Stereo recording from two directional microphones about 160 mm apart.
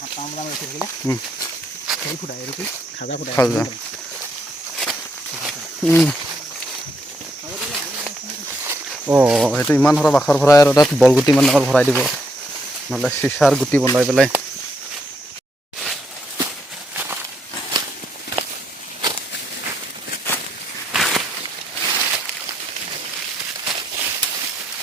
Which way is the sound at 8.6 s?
15° right (ahead or behind).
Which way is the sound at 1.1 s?
20° left (ahead or behind).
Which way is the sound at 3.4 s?
15° left (ahead or behind).